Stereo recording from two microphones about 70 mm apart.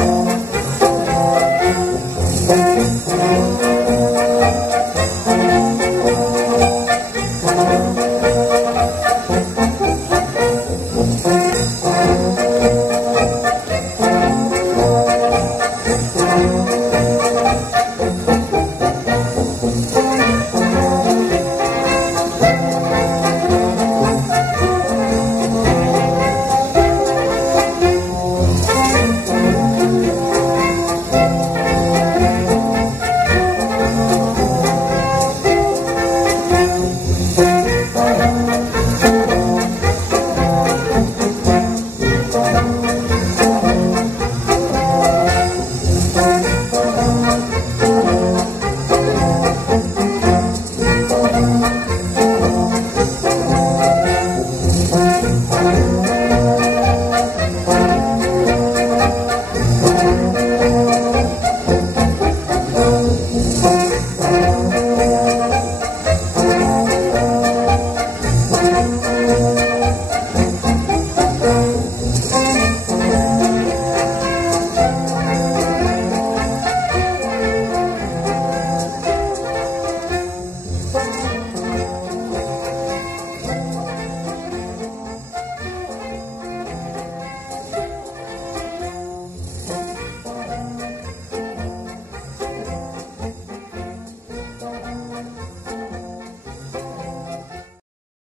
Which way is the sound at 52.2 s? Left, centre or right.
Right.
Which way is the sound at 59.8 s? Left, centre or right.
Right.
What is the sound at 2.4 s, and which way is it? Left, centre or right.
Brass instrument, right.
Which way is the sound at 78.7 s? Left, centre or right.
Right.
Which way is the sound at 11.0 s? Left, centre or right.
Right.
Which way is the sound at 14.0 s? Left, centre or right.
Right.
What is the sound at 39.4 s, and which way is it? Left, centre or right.
Music, right.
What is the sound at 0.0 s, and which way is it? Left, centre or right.
Music, right.